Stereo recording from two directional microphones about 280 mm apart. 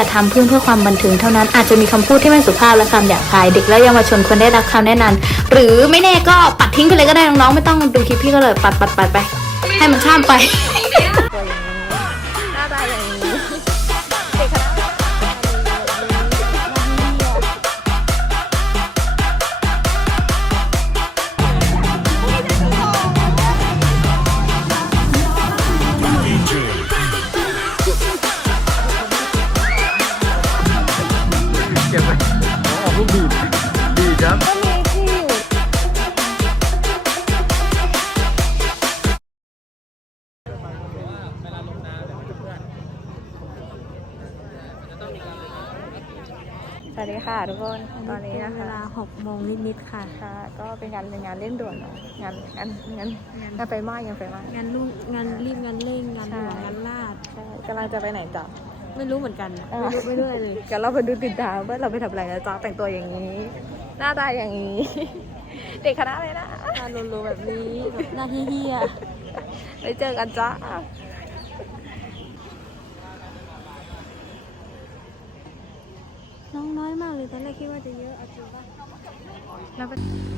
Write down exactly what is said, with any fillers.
ทำขึ้นเพื่อความบันเทิงเท่านั้นอาจจะมีคำพูดที่ไม่สุภาพและคำหยาบคายเด็กและเยาวชนควรได้รับคำแนะนำหรือไม่แน่ก็ปัดทิ้งไปเลยก็ได้น้องๆไม่ต้องดูคลิปพี่ก็เลยปัดปัดปัดไปให้มันข้ามไปหน้าตาอย่างนี้เด็กคณะเก็บไปออกลูกดีดีครับสวัสดีค่ะทุกคนตอนนี้นะคะเวลาหกโมงนิดๆค่ะค่ะก็เป็นงานเป็นงานเล่นด่วนเนาะงานงานงานงานไปมากงานไปมากงานลูกงานรีบงานเร่งงานหลวงงานลาดใช่กำลังจะไปไหนจ๊ะไม่รู้เหมือนกันไม่รู้ไม่รู้อะไรเลยกันเราไปดูติดตามว่าเราไปทำอะไรนะจ๊ะแต่งตัวอย่างนี้หน้าตาอย่างนี้เด็กคณะเลยนะหน้าโลๆแบบนี้หน้าเฮี้ยๆไปเจอกันจ๊ะน้องน้อยมากเลยตอนแรกคิดว่าจะเยอะเอาจริงป่ะเราไป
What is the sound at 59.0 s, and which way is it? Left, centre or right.
Speech, centre.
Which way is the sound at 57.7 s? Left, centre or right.
Centre.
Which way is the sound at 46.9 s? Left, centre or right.
Centre.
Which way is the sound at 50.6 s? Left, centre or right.
Centre.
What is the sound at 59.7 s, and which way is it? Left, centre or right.
Speech, centre.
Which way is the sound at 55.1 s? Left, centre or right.
Centre.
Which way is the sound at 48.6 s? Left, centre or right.
Centre.